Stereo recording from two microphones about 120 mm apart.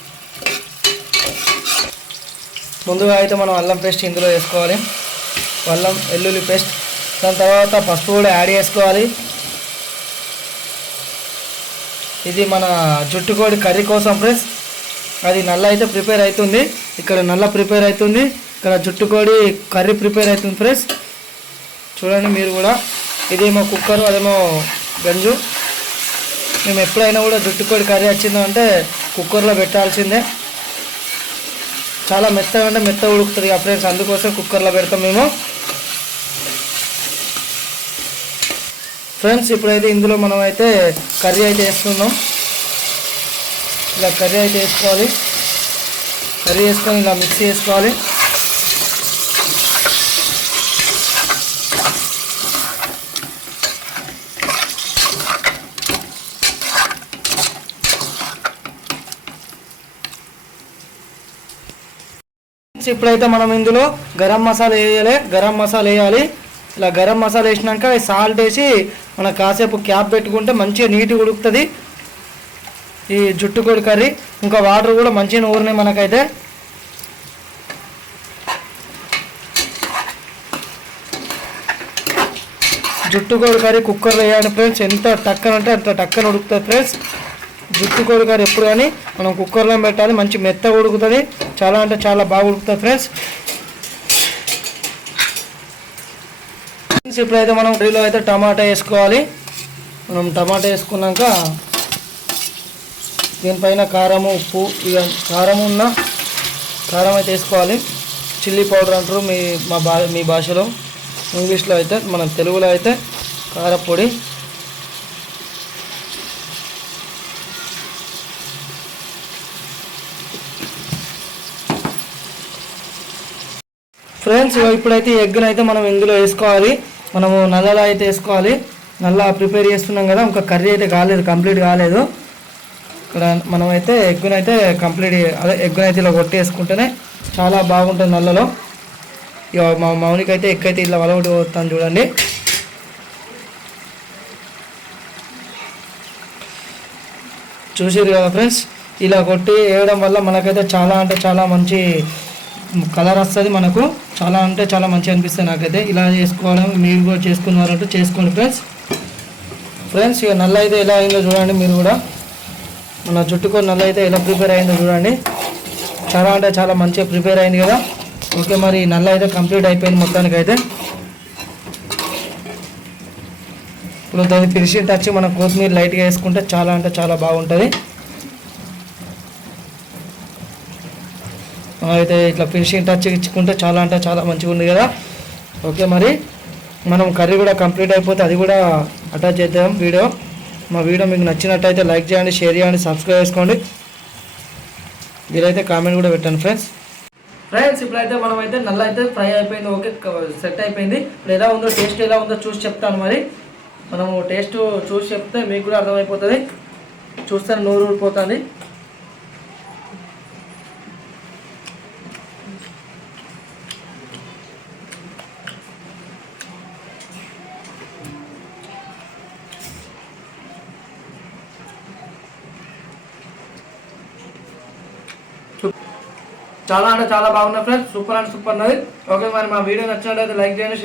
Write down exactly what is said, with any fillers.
ముందుగా అయితే మనం అల్లం పేస్ట్ ఇందులో వేసుకోవాలి, అల్లం వెల్లుల్లి పేస్ట్. దాని తర్వాత పసుపు కూడా యాడ్ చేసుకోవాలి. ఇది మన జుట్టుకోడి కర్రీ కోసం ఫ్రెండ్స్. అది నల్ల అయితే ప్రిపేర్ అవుతుంది, ఇక్కడ నల్ల ప్రిపేర్ అవుతుంది, ఇక్కడ జుట్టుకోడి కర్రీ ప్రిపేర్ అవుతుంది ఫ్రెండ్స్. చూడండి మీరు కూడా. ఇదేమో కుక్కరు, అదేమో గంజు. మేము ఎప్పుడైనా కూడా జుట్టుకోడి కర్రీ వచ్చిందంటే కుక్కర్లో పెట్టాల్సిందే. చాలా మెత్తగా అంటే మెత్త ఉడుకుతుంది కదా ఫ్రెండ్స్, అందుకోసం కుక్కర్లో పెడతాం మేము ఫ్రెండ్స్. ఇప్పుడైతే ఇందులో మనం అయితే కర్రీ అయితే వేసుకుందాం. ఇలా కర్రీ అయితే వేసుకోవాలి. కర్రీ వేసుకొని ఇలా మిక్స్ చేసుకోవాలి. ఇప్పుడైతే మనం ఇందులో గరం మసాలా వేయాలి. గరం మసాలా వేయాలి. ఇలా గరం మసాలా వేసినాక సాల్ట్ వేసి మనం కాసేపు క్యాప్ పెట్టుకుంటే మంచిగా నీట్గా ఉడుకుతుంది ఈ జుట్టుకోడి కర్రీ. ఇంకా వాటర్ కూడా మంచిగా ఊరినాయి మనకైతే. జుట్టుకోడి కర్రీ కుక్కర్లో వేయాలి ఫ్రెండ్స్. ఎంత టక్కన అంటే అంత టక్కన ఉడుకుతుంది ఫ్రెండ్స్. జుట్టుకోడి కర్రీ ఎప్పుడు కానీ మనం కుక్కర్లో పెట్టాలి, మంచి మెత్తగా ఉడుకుతుంది. చాలా అంటే చాలా బాగా ఉడుకుతుంది ఫ్రెండ్స్. ఇప్పుడైతే మనం కర్రీలో అయితే టమాటా వేసుకోవాలి. మనం టమాటా వేసుకున్నాక దీనిపైన కారము ఉప్పు, ఇక కారం ఉన్న కారం అయితే వేసుకోవాలి. చిల్లీ పౌడర్ అంటారు మీ మా బా మీ భాషలో, ఇంగ్లీష్లో అయితే, మన తెలుగులో అయితే కారపొడి. ఫ్రెండ్స్ ఇప్పుడైతే ఎగ్ని అయితే మనం ఇందులో వేసుకోవాలి. మనము నల్లలా అయితే వేసుకోవాలి. నల్ల ప్రిపేర్ చేస్తున్నాం కదా, ఇంకా కర్రీ అయితే కాలేదు, కంప్లీట్ కాలేదు. ఇక్కడ మనమైతే ఎగ్గును అయితే కంప్లీట్ అదే ఎగ్గును అయితే ఇలా కొట్టేసుకుంటేనే చాలా బాగుంటుంది నల్లలో. ఇక మా మౌనికి అయితే ఎగ్ అయితే ఇలా వలగొట్టి పోతాను చూడండి. చూసారు కదా ఫ్రెండ్స్, ఇలా కొట్టి వేయడం వల్ల మనకైతే చాలా అంటే చాలా మంచి కలర్ వస్తుంది. మనకు చాలా అంటే చాలా మంచిగా అనిపిస్తుంది నాకైతే. ఇలా చేసుకోవడం మీరు కూడా చేసుకున్నారంటే చేసుకోండి ఫ్రెండ్స్. ఫ్రెండ్స్ ఇక నల్ల అయితే ఎలా అయిందో చూడండి మీరు కూడా. మన జుట్టుకొని నల్ల అయితే ఎలా ప్రిపేర్ అయిందో చూడండి. చాలా అంటే చాలా మంచిగా ప్రిపేర్ అయింది కదా. ఓకే, మరి నల్ల అయితే కంప్లీట్ అయిపోయింది మొత్తానికి అయితే. ఇప్పుడు దాన్ని ఫినిషింగ్ టచ్ మనం కొత్తిమీర లైట్గా వేసుకుంటే చాలా అంటే చాలా బాగుంటుంది. అయితే ఇట్లా ఫినిషింగ్ టచ్ ఇచ్చుకుంటే చాలా అంటే చాలా మంచిగా ఉంది కదా. ఓకే, మరి మనం కర్రీ కూడా కంప్లీట్ అయిపోతే అది కూడా అటాచ్ చేద్దాం వీడియో. మా వీడియో మీకు నచ్చినట్టయితే లైక్ చేయండి, షేర్ చేయండి, సబ్స్క్రైబ్ చేసుకోండి. మీరైతే కామెంట్ కూడా పెట్టండి ఫ్రెండ్స్. ఫ్రెండ్స్ ఇప్పుడైతే మనం అయితే నల్ల అయితే ఫ్రై అయిపోయింది. ఓకే, సెట్ అయిపోయింది. ఇప్పుడు ఎలా ఉందో టేస్ట్ ఎలా ఉందో చూసి చెప్తాను. మరి మనము టేస్ట్ చూసి చెప్తే మీకు కూడా అర్థమైపోతుంది. చూస్తే నోరు ఊరిపోతుంది. చాలా అంటే చాలా బాగున్నాయి ఫ్రెండ్స్, సూపర్ అంటే సూపర్ ఉన్నది. ఓకే, మరి మా వీడియో నచ్చినట్లయితే లైక్ చేయండి.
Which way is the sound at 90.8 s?
Centre (ahead or behind).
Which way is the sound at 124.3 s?
5° left (ahead or behind).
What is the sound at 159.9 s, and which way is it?
Speech, 10° left (ahead or behind).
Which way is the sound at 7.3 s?
5° right (ahead or behind).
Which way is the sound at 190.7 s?
10° left (ahead or behind).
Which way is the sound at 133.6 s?
25° left (ahead or behind).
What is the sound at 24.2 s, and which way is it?
Speech, 5° right (ahead or behind).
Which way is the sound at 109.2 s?
10° left (ahead or behind).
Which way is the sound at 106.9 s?
5° left (ahead or behind).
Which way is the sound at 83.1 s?
10° left (ahead or behind).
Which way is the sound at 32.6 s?
25° left (ahead or behind).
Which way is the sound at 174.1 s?
5° left (ahead or behind).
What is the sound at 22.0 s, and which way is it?
Frying, centre (ahead or behind).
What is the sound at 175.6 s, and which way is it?
Speech, 10° left (ahead or behind).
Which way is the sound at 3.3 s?
10° left (ahead or behind).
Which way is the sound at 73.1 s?
10° left (ahead or behind).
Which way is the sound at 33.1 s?
15° left (ahead or behind).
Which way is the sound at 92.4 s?
5° left (ahead or behind).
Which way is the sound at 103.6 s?
10° left (ahead or behind).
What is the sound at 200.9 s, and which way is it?
Speech, 5° left (ahead or behind).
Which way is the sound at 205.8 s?
15° left (ahead or behind).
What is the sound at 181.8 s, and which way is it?
Speech, centre (ahead or behind).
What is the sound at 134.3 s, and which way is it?
A man's voice, 10° left (ahead or behind).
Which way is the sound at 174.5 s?
30° left (ahead or behind).